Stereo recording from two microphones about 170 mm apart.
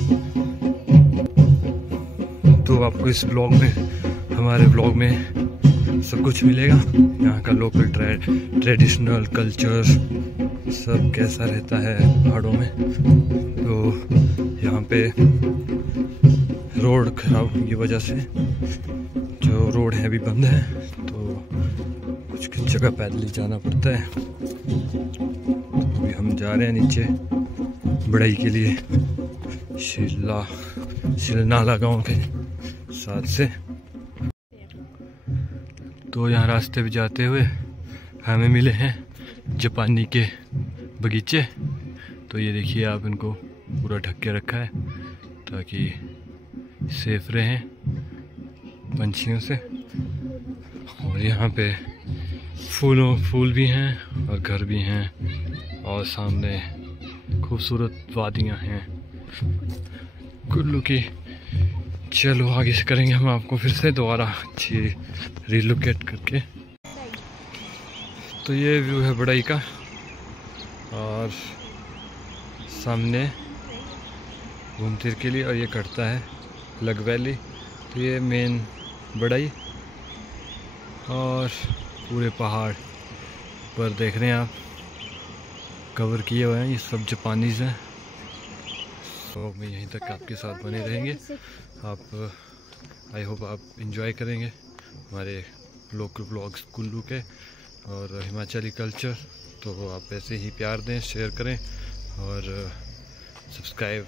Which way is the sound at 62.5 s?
10° right (ahead or behind).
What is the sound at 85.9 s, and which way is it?
Cricket, 10° right (ahead or behind).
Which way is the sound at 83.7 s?
Centre (ahead or behind).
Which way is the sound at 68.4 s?
Centre (ahead or behind).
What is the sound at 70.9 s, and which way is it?
Speech, centre (ahead or behind).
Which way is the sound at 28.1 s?
15° right (ahead or behind).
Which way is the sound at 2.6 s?
20° right (ahead or behind).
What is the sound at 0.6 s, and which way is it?
Music, 50° right (ahead or behind).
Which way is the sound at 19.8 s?
10° right (ahead or behind).